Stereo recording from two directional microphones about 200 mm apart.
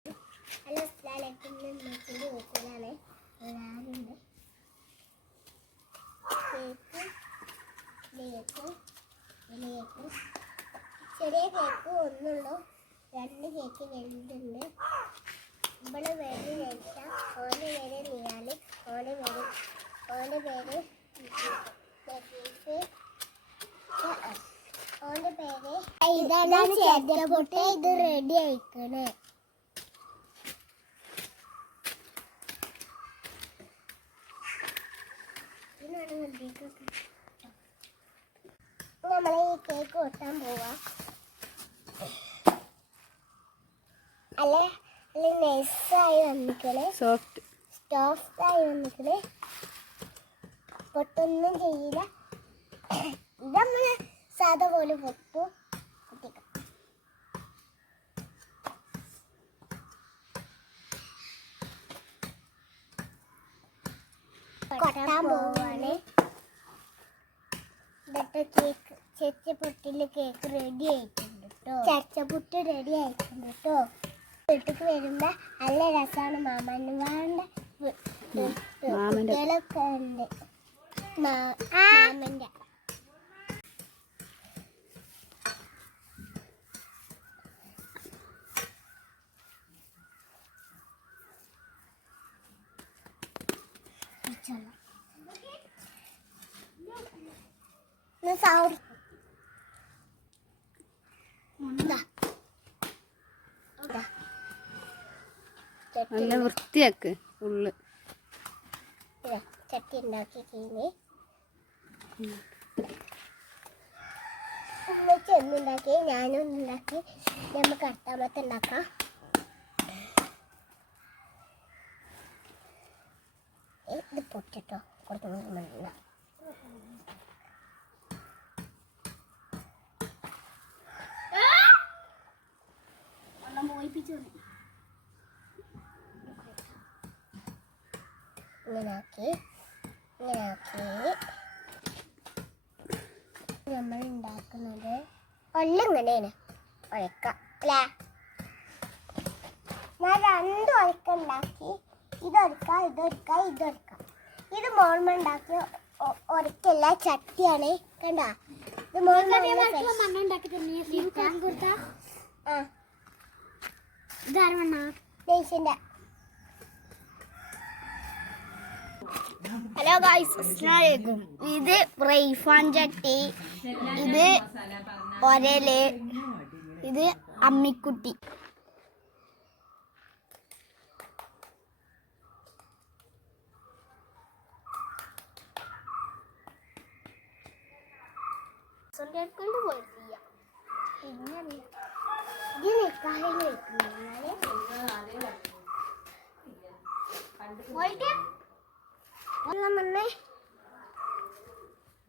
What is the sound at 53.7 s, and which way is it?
A child's voice, 35° right (ahead or behind).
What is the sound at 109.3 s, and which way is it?
A child's voice, 30° right (ahead or behind).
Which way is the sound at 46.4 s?
5° left (ahead or behind).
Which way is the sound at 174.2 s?
25° right (ahead or behind).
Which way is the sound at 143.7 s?
20° right (ahead or behind).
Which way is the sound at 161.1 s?
50° right (ahead or behind).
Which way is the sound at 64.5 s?
15° right (ahead or behind).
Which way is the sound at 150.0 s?
10° left (ahead or behind).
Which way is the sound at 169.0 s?
30° right (ahead or behind).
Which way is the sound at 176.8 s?
25° right (ahead or behind).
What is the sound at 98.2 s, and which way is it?
Speech, 10° right (ahead or behind).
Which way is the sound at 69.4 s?
5° right (ahead or behind).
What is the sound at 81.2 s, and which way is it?
A child's voice, 20° right (ahead or behind).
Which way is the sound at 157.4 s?
20° right (ahead or behind).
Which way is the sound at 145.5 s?
5° left (ahead or behind).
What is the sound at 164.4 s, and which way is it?
A child's voice, 65° right (ahead or behind).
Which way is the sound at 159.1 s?
30° right (ahead or behind).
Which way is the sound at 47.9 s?
20° right (ahead or behind).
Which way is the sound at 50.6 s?
30° right (ahead or behind).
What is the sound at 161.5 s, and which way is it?
A woman's voice, 35° right (ahead or behind).